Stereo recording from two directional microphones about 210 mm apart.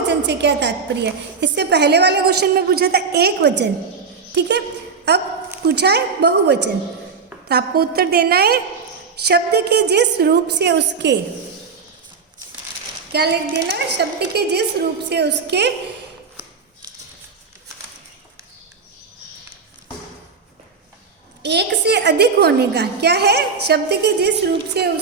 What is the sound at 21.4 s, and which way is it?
A woman's voice, 55° right (ahead or behind).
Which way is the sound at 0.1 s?
55° right (ahead or behind).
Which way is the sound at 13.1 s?
50° right (ahead or behind).